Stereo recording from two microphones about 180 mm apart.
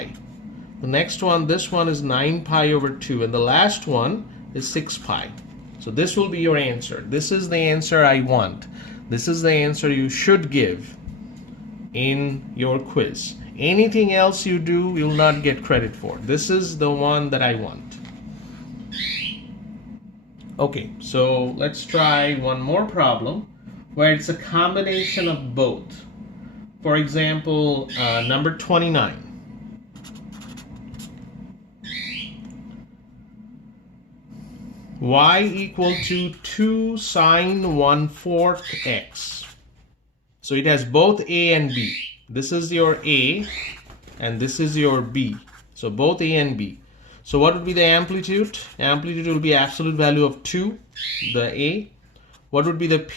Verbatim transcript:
The next one, this one is nine pi over two, and the last one is six pi. So this will be your answer. This is the answer I want. This is the answer you should give in your quiz. Anything else you do, you'll not get credit for. This is the one that I want. Okay, so let's try one more problem where it's a combination of both. For example, uh, number twenty-nine. Y equal to two sine one fourth x. So it has both A and B. This is your A and this is your B. So both A and B. So what would be the amplitude? Amplitude will be absolute value of two, the A. What would be the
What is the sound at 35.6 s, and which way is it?
Speech, 45° left (ahead or behind).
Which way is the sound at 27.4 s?
60° left (ahead or behind).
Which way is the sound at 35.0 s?
45° left (ahead or behind).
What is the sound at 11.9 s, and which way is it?
Speech, 45° left (ahead or behind).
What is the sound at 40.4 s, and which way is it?
Speech, 40° left (ahead or behind).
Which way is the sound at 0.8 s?
40° left (ahead or behind).